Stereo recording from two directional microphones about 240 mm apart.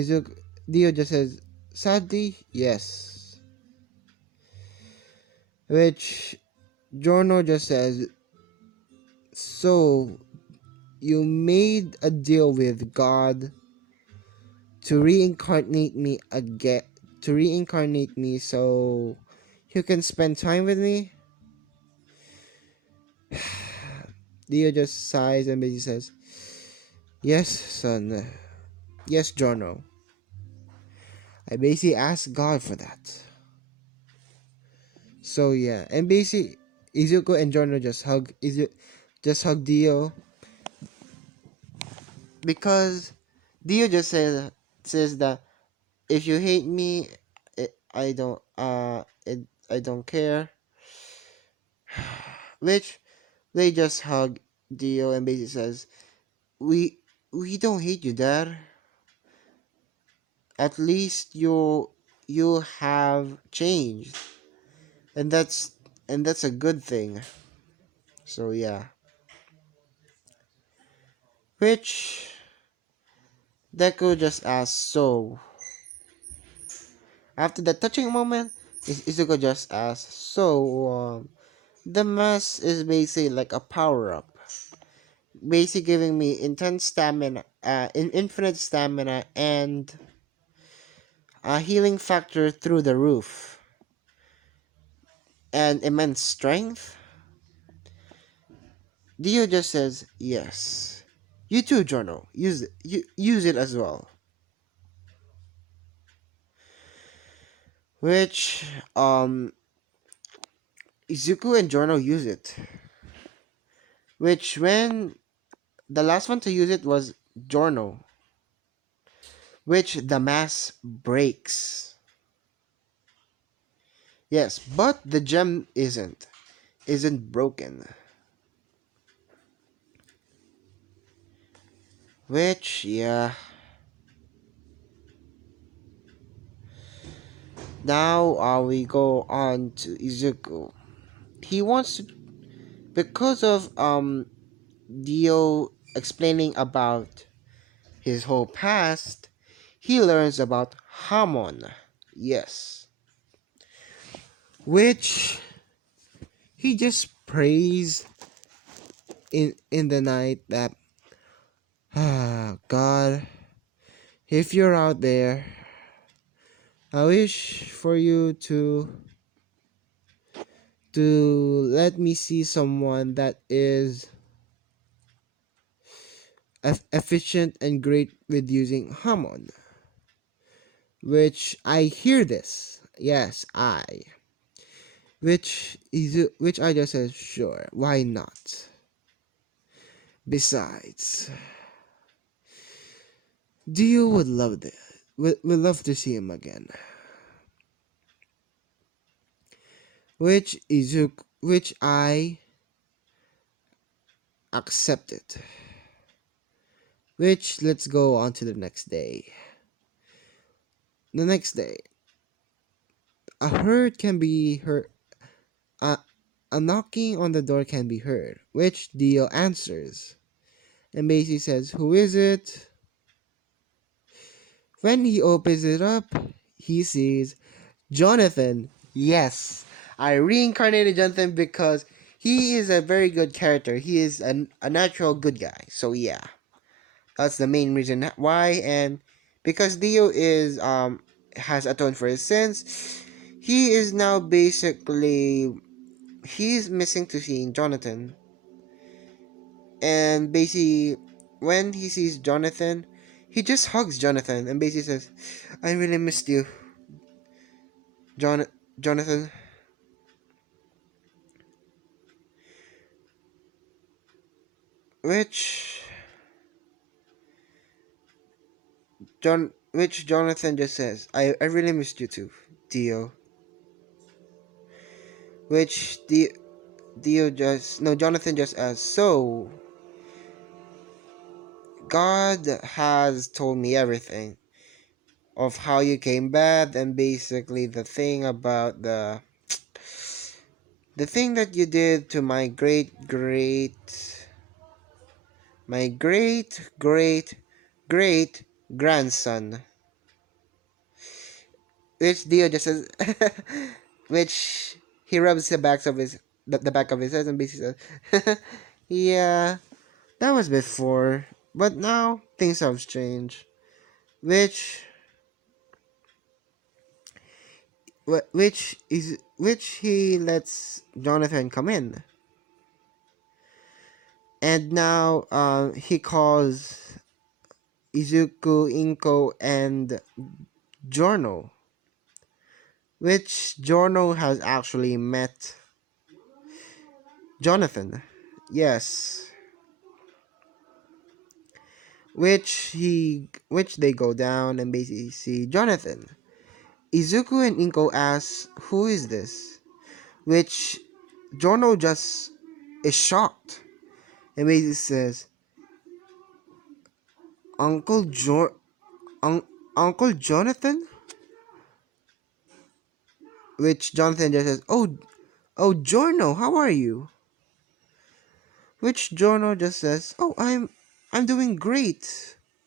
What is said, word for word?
Dio just says, sadly, yes. Which Giorno just says, so you made a deal with God to reincarnate me again, to reincarnate me so you can spend time with me? Dio just sighs and basically says, yes, son. Yes, Giorno. I basically asked God for that. So yeah, and basically Izuku and Giorno just hug Izu just hug Dio, because Dio just says says that if you hate me, it, I don't uh it, I don't care. Which they just hug Dio and basically says, we we don't hate you, Dad. At least you you have changed, and that's and that's a good thing. So yeah, which Deku just asks, so after that touching moment, Izuku just asks, so um, the mask is basically like a power up, basically giving me intense stamina, uh, infinite stamina, and a healing factor through the roof, and immense strength. Dio just says, yes. You too, Giorno. Use it. You, use it as well. Which, um, Izuku and Giorno use it. Which, when the last one to use it was Giorno, which the mask breaks. Yes, but the gem isn't. Isn't broken. Which, yeah. Now uh, we go on to Izuku. He wants to, because of um Dio explaining about his whole past, he learns about Hamon. Yes. Which he just prays in in the night that, ah, God, if you're out there, I wish for you to to let me see someone that is efficient and great with using Hamon. Which I hear this. Yes, I. Which is which I just said, sure, why not? Besides, Dio would love this. Would, would love to see him again. which is which I accepted. Which, let's go on to the next day. The next day, a hurt can be heard. A, a knocking on the door can be heard, which Dio answers. And Macy says, "Who is it?" When he opens it up, he sees Jonathan. Yes, I reincarnated Jonathan because he is a very good character. He is a, a natural good guy. So yeah, that's the main reason why. And because Dio is um has atoned for his sins, he is now basically he's missing to seeing Jonathan. And basically, when he sees Jonathan, he just hugs Jonathan and basically says, "I really missed you, John Jonathan." Which John which Jonathan just says, I, I really missed you too, Dio. Which Dio, Dio just no Jonathan just asks, "So God has told me everything of how you came back and basically the thing about the the thing that you did to my great great my great great great grandson." Which Dio just says which he rubs the backs of his the, the back of his head and basically says, "Yeah, that was before. But now, things have changed." Which, which is, which he lets Jonathan come in. And now, uh, he calls Izuku, Inko, and Giorno. Which Giorno has actually met Jonathan. Yes. Which he, which they go down and basically see Jonathan. Izuku and Inko ask, "Who is this?" Which Giorno just is shocked and basically says, "Uncle Jo, un- Uncle Jonathan." Which Jonathan just says, "Oh, oh Giorno, how are you?" Which Giorno just says, "Oh, I'm." I'm doing great.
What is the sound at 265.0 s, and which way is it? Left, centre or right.
Speech, left.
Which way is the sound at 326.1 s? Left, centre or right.
Left.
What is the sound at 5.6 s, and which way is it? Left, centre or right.
Speech, left.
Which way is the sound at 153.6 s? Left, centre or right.
Left.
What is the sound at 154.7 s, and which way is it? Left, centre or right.
Speech, left.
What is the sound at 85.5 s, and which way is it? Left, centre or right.
Speech, left.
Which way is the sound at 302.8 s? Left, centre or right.
Left.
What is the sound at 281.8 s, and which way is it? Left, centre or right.
Speech, left.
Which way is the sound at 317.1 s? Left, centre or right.
Left.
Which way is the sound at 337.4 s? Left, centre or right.
Left.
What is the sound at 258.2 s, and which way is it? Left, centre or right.
A man's voice, left.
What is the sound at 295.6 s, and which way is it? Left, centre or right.
Speech, left.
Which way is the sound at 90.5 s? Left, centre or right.
Left.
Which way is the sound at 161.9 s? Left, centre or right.
Left.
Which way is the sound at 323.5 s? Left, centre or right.
Left.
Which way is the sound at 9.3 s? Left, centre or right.
Left.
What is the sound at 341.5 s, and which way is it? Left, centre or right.
Speech, left.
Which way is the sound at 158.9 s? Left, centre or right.
Left.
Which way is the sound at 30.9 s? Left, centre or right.
Left.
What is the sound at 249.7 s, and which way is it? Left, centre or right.
Speech, left.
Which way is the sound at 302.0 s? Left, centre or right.
Left.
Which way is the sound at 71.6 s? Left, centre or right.
Left.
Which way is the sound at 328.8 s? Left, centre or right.
Left.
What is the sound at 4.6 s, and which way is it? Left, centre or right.
Music, left.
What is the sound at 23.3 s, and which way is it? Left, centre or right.
Sigh, left.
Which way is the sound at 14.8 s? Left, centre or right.
Left.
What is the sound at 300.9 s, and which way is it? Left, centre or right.
Owl, left.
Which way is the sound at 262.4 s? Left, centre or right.
Left.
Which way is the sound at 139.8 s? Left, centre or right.
Left.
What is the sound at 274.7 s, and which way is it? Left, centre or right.
Music, left.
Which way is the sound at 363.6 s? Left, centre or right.
Left.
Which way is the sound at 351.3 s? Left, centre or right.
Left.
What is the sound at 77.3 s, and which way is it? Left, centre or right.
Speech, left.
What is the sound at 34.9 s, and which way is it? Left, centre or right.
Speech, left.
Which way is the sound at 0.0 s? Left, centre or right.
Left.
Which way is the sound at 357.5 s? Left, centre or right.
Left.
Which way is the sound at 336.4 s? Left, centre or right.
Left.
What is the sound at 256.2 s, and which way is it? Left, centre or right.
Music, left.